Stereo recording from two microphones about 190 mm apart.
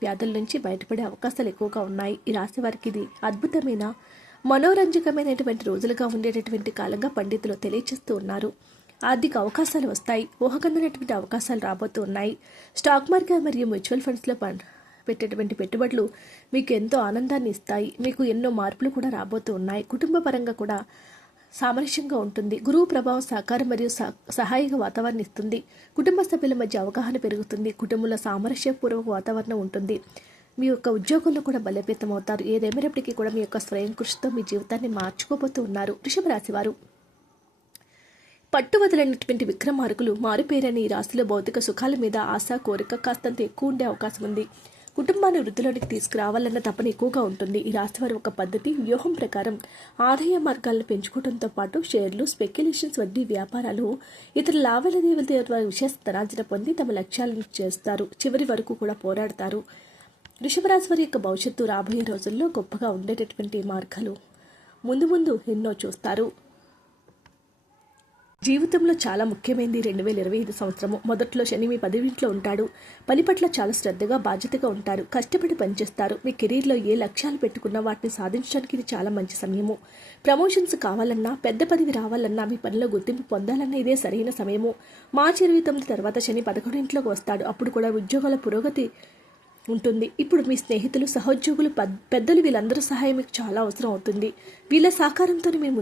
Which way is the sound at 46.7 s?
15° left (ahead or behind).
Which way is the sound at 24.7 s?
20° left (ahead or behind).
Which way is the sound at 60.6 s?
25° left (ahead or behind).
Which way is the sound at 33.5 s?
Centre (ahead or behind).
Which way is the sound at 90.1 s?
10° left (ahead or behind).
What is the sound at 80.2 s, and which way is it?
A woman's voice, 20° left (ahead or behind).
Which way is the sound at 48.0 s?
20° left (ahead or behind).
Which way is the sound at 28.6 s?
10° left (ahead or behind).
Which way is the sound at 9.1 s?
15° left (ahead or behind).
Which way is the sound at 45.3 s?
Centre (ahead or behind).